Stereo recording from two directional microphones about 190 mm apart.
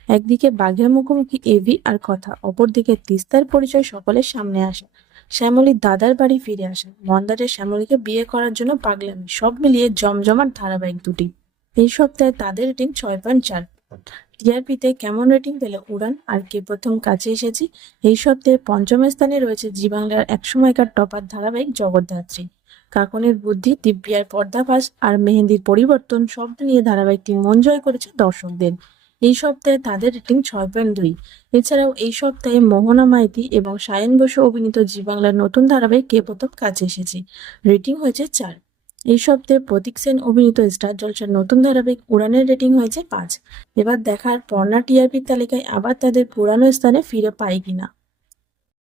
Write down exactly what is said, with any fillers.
একদিকে বাঘের মুখোমুখি এভি আর কথা, অপরদিকে তিস্তার পরিচয় সকলের সামনে আসে। শ্যামলীর দাদার বাড়ি ফিরে আসে, মন্দারের শ্যামলীকে বিয়ে করার জন্য পাগলামি, সব মিলিয়ে জমজমাট ধারাবাহিক দুটি। এই সপ্তাহে তাদের রেটিং ছয় পয়েন্ট চার। টিআরপিতে কেমন রেটিং পেল উড়ান আর কে প্রথম কাছে এসেছি? এই সপ্তাহে পঞ্চম স্থানে রয়েছে জি বাংলার একসময়কার টপার ধারাবাহিক জগদ্ধাত্রী। কাকনের বুদ্ধি, দিব্যার পর্দাফাশ আর মেহেন্দির পরিবর্তন সব নিয়ে ধারাবাহিকটি মন জয় করেছে দর্শকদের। এই সপ্তাহে তাদের রেটিং ছয় পয়েন্ট দুই। এছাড়াও এই সপ্তাহে মোহনা মাইতি এবং সায়ন বসু অভিনীত জি বাংলার নতুন ধারাবাহিক কে প্রথম কাছে এসেছি, রেটিং হয়েছে চার। এই সপ্তাহে প্রতীক সেন অভিনীত স্টার জলসার নতুন ধারাবাহিক উড়ানের রেটিং হয়েছে পাঁচ। এবার দেখার পর্ণা টিআরপির তালিকায় আবার তাদের পুরানো স্থানে ফিরে পায় কিনা।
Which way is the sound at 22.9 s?
40° right (ahead or behind).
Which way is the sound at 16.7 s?
35° right (ahead or behind).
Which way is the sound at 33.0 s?
35° right (ahead or behind).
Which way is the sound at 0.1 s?
40° right (ahead or behind).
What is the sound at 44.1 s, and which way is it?
Speech, 40° right (ahead or behind).